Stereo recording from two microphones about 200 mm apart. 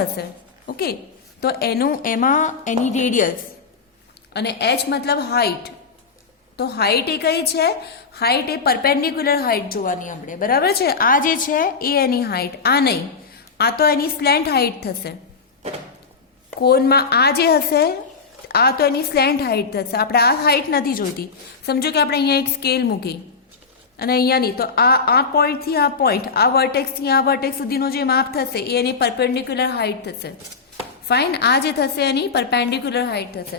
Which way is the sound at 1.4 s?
50° left (ahead or behind).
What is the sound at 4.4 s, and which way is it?
A woman's voice, 55° left (ahead or behind).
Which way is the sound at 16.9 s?
50° left (ahead or behind).